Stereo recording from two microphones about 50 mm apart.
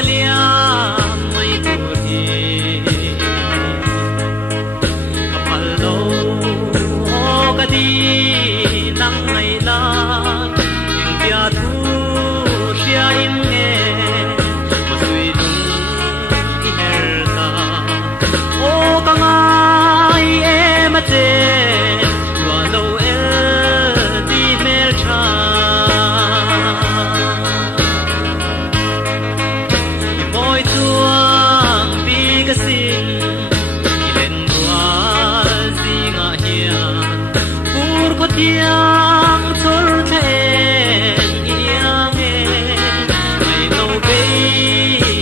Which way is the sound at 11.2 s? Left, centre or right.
Right.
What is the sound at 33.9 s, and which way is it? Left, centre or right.
Music, right.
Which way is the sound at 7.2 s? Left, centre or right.
Right.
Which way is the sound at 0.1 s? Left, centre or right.
Right.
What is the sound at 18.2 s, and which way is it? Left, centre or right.
Music, right.